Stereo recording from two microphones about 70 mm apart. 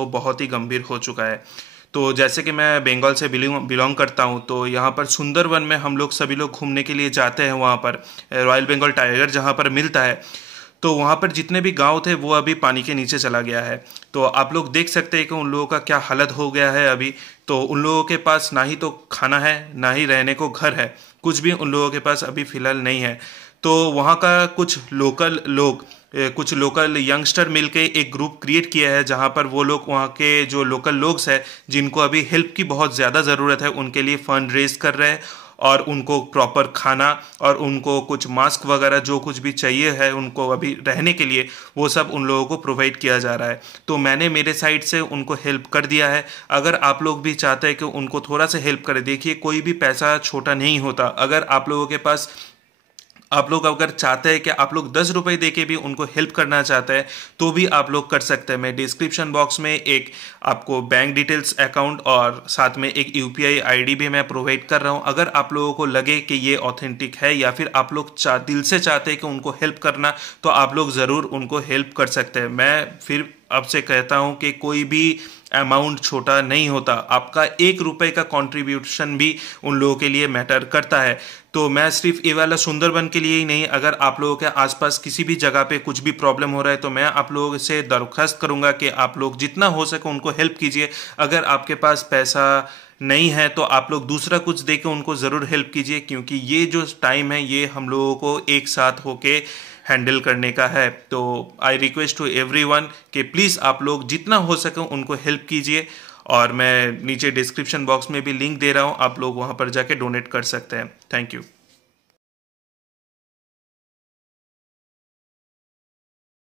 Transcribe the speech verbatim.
बहुत ही गंभीर हो चुका है। तो जैसे कि मैं बंगाल से बिलोंग करता हूँ, तो यहाँ पर सुंदरवन में हम लोग सभी लोग घूमने के लिए जाते हैं। वहाँ पर रॉयल बंगाल टाइगर जहाँ पर मिलता है, तो वहाँ पर जितने भी गांव थे वो अभी पानी के नीचे चला गया है। तो आप लोग देख सकते हैं कि उन लोगों का क्या हालत हो गया है अभी। तो उन लोगों के पास ना ही तो खाना है, ना ही रहने को घर है, कुछ भी उन लोगों के पास अभी फ़िलहाल नहीं है। तो वहाँ का कुछ लोकल लोग कुछ लोकल यंगस्टर मिलके एक ग्रुप क्रिएट किया है, जहाँ पर वो लोग वहाँ के जो लोकल लोग हैं जिनको अभी हेल्प की बहुत ज़्यादा ज़रूरत है, उनके लिए फंड रेज कर रहे हैं और उनको प्रॉपर खाना और उनको कुछ मास्क वगैरह जो कुछ भी चाहिए है उनको अभी रहने के लिए, वो सब उन लोगों को प्रोवाइड किया जा रहा है। तो मैंने मेरे साइड से उनको हेल्प कर दिया है। अगर आप लोग भी चाहते हैं कि उनको थोड़ा सा हेल्प करें, देखिए कोई भी पैसा छोटा नहीं होता। अगर आप लोगों के पास आप लोग अगर चाहते हैं कि आप लोग दस रुपये दे के भी उनको हेल्प करना चाहते हैं तो भी आप लोग कर सकते हैं। मैं डिस्क्रिप्शन बॉक्स में एक आपको बैंक डिटेल्स अकाउंट और साथ में एक यूपीआई आईडी भी मैं प्रोवाइड कर रहा हूं। अगर आप लोगों को लगे कि ये ऑथेंटिक है या फिर आप लोग चा दिल से चाहते हैं कि उनको हेल्प करना, तो आप लोग ज़रूर उनको हेल्प कर सकते हैं। मैं फिर आपसे कहता हूं कि कोई भी अमाउंट छोटा नहीं होता। आपका एक रुपए का कंट्रीब्यूशन भी उन लोगों के लिए मैटर करता है। तो मैं सिर्फ ये वाला सुंदरवन के लिए ही नहीं, अगर आप लोगों के आसपास किसी भी जगह पे कुछ भी प्रॉब्लम हो रहा है तो मैं आप लोगों से दरख्वास्त करूंगा कि आप लोग जितना हो सके उनको हेल्प कीजिए। अगर आपके पास पैसा नहीं है तो आप लोग दूसरा कुछ दे के उनको ज़रूर हेल्प कीजिए, क्योंकि ये जो टाइम है ये हम लोगों को एक साथ होके हैंडल करने का है। तो आई रिक्वेस्ट टू एवरीवन कि प्लीज़ आप लोग जितना हो सके उनको हेल्प कीजिए। और मैं नीचे डिस्क्रिप्शन बॉक्स में भी लिंक दे रहा हूँ, आप लोग वहाँ पर जाके डोनेट कर सकते हैं। Thank you.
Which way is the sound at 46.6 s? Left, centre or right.
Left.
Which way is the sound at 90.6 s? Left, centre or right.
Left.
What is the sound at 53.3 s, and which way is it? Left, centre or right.
Speech, left.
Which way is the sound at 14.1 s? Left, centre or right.
Left.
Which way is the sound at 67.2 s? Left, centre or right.
Left.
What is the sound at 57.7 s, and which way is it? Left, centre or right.
Speech, left.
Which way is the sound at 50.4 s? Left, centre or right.
Left.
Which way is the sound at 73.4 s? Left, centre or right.
Centre.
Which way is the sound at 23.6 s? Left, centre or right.
Left.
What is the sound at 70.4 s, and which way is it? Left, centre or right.
A man's voice, left.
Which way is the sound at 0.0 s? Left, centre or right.
Left.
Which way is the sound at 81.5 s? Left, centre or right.
Left.